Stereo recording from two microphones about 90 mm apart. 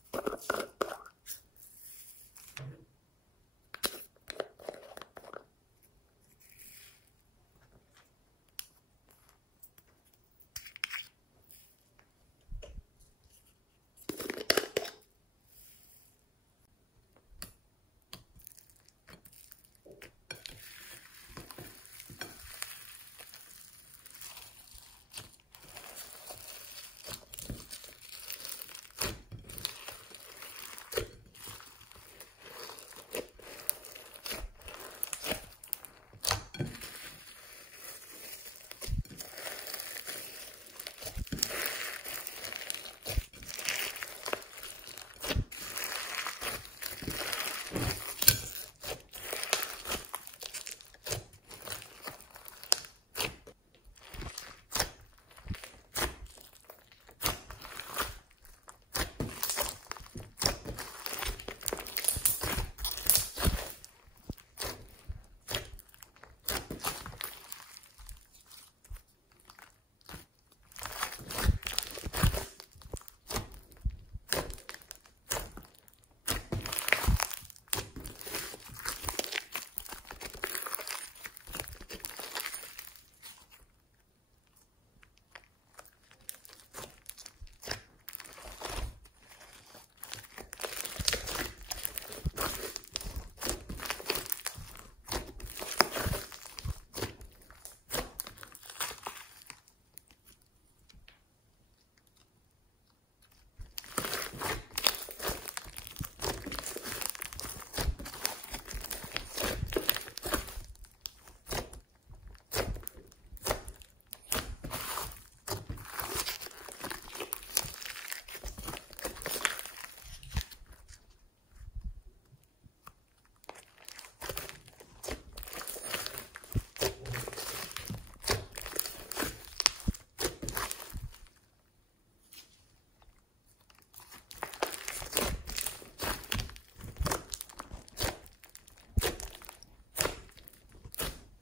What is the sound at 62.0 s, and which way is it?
Walk, 5° left (ahead or behind).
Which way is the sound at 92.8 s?
15° left (ahead or behind).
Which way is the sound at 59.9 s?
15° left (ahead or behind).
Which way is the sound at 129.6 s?
15° left (ahead or behind).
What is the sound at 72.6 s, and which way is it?
Walk, 5° left (ahead or behind).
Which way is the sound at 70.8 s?
15° left (ahead or behind).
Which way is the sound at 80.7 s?
Centre (ahead or behind).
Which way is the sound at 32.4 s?
25° left (ahead or behind).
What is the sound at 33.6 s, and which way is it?
Crumpling, 20° left (ahead or behind).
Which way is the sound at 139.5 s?
20° left (ahead or behind).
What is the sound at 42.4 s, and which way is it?
Crumpling, 45° left (ahead or behind).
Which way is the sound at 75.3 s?
15° left (ahead or behind).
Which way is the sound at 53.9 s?
10° left (ahead or behind).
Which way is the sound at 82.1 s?
Centre (ahead or behind).